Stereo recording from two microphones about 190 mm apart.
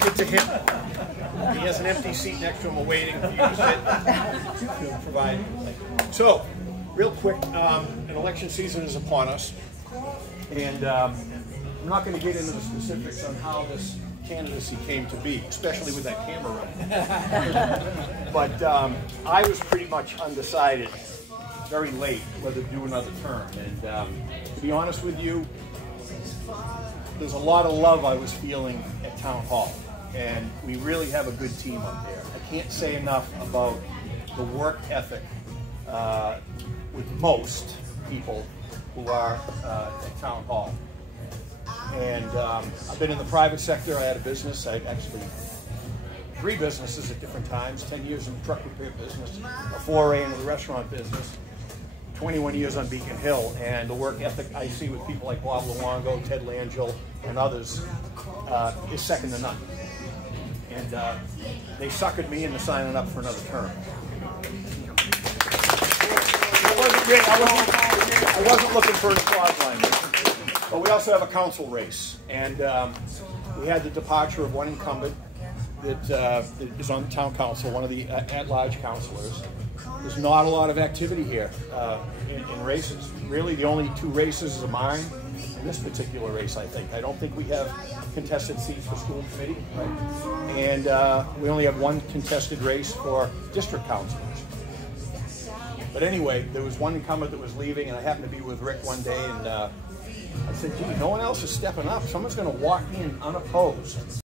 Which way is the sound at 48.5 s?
20° right (ahead or behind).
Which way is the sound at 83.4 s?
20° right (ahead or behind).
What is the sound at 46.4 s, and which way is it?
A man's voice, 20° right (ahead or behind).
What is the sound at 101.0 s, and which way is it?
Speech, 25° right (ahead or behind).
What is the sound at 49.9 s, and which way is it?
Speech, 15° right (ahead or behind).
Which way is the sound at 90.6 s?
20° right (ahead or behind).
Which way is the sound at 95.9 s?
25° right (ahead or behind).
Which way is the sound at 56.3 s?
20° right (ahead or behind).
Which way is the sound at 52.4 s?
15° right (ahead or behind).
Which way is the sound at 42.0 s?
20° right (ahead or behind).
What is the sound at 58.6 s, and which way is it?
A man's voice, 20° right (ahead or behind).